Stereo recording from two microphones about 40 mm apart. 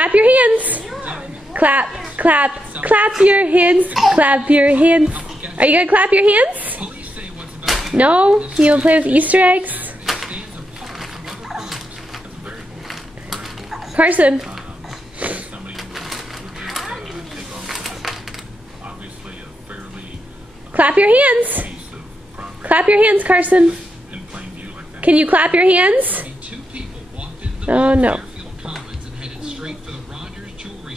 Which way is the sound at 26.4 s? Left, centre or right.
Right.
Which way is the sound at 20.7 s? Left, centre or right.
Right.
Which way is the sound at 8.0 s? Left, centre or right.
Right.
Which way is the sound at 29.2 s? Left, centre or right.
Centre.